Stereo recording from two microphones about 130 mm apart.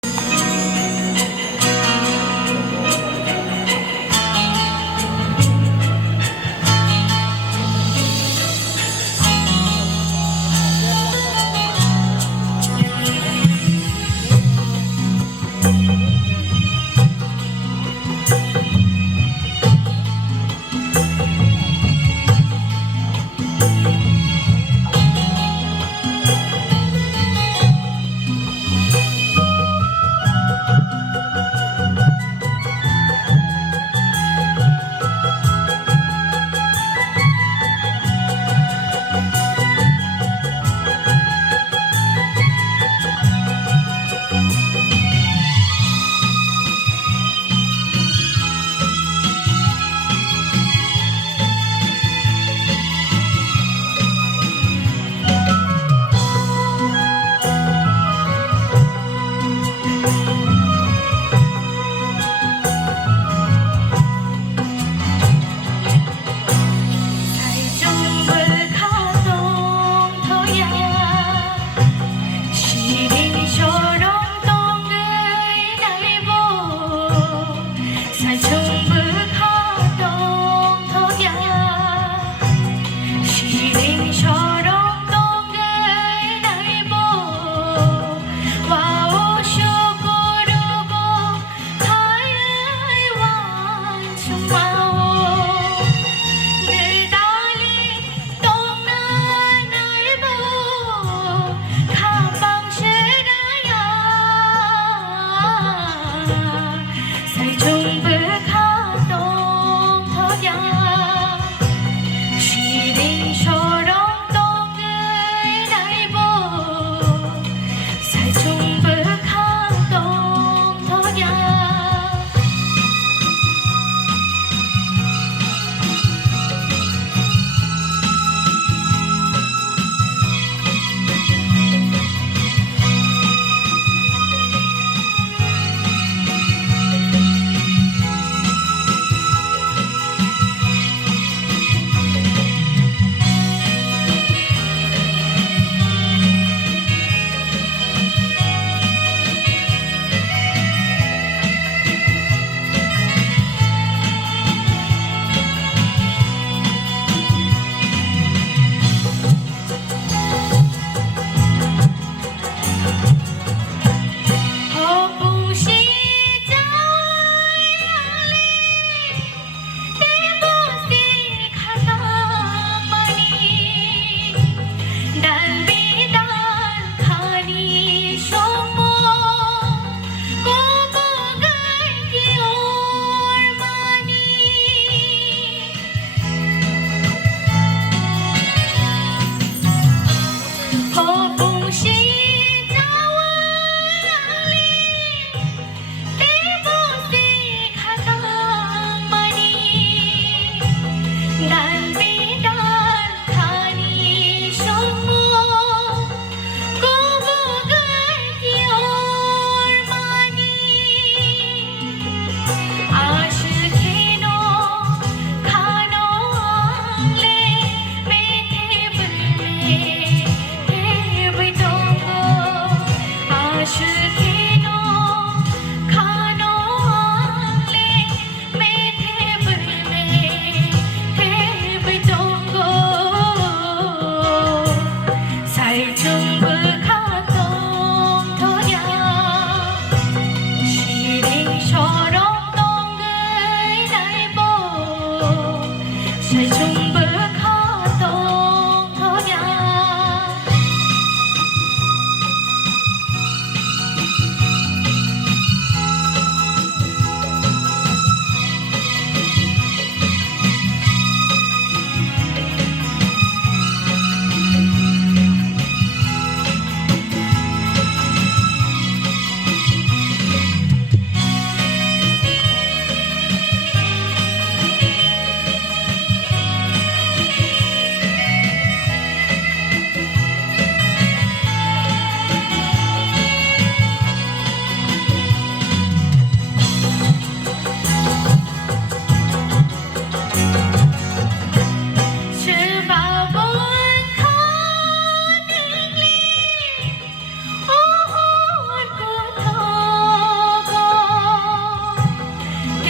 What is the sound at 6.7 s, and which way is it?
Music, 15° right (ahead or behind).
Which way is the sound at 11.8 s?
15° right (ahead or behind).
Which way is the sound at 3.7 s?
15° right (ahead or behind).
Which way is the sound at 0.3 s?
15° right (ahead or behind).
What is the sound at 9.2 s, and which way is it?
Music, 15° right (ahead or behind).